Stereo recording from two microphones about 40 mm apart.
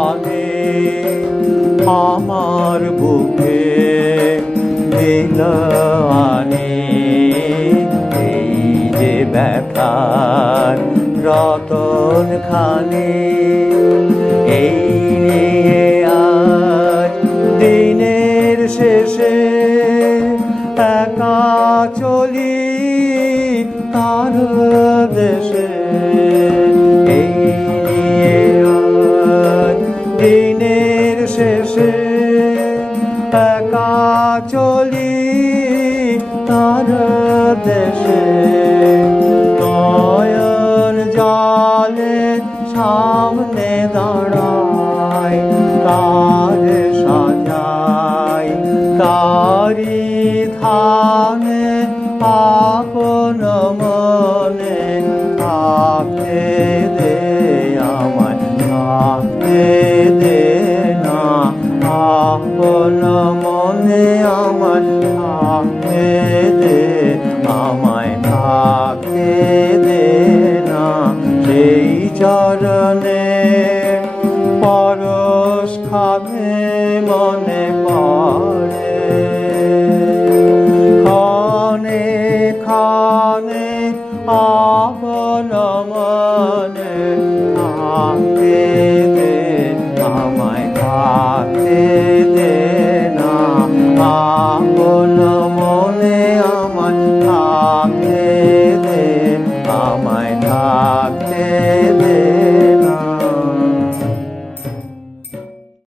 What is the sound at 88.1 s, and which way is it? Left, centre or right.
Music, centre.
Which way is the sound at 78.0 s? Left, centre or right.
Left.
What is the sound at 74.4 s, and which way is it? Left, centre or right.
Music, centre.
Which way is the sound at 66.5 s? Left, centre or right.
Centre.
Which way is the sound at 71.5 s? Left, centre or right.
Left.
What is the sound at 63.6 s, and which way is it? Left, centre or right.
Music, left.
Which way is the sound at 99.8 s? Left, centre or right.
Centre.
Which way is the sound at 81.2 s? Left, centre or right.
Left.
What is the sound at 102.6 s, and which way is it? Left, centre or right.
Music, centre.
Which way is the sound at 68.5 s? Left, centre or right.
Left.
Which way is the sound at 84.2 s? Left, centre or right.
Left.